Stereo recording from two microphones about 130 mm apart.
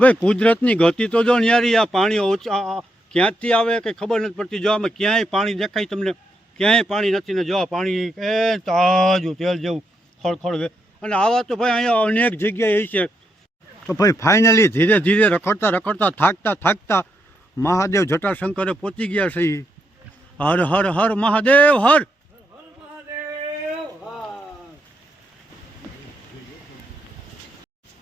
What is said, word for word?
ભાઈ કુદરતની ગતિ તો જો ને યાર, આ પાણી ઓછા ક્યાંથી આવે કંઈ ખબર નથી પડતી. જો આમાં ક્યાંય પાણી દેખાય તમને, ક્યાંય પાણી નથી ને. જો આ પાણી એ તાજું તેલ જેવું ખળખળ. અને આવા તો ભાઈ અહીંયા અનેક જગ્યાએ છે. તો ભાઈ ફાઇનલી ધીરે ધીરે રખડતા રખડતા થાકતા થાકતા મહાદેવ જટાશંકરે પહોંચી ગયા છે. હર હર હર મહાદેવ હર.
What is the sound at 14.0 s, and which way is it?
A man's voice, 20° left (ahead or behind).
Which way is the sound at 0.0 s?
10° left (ahead or behind).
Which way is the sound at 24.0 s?
Centre (ahead or behind).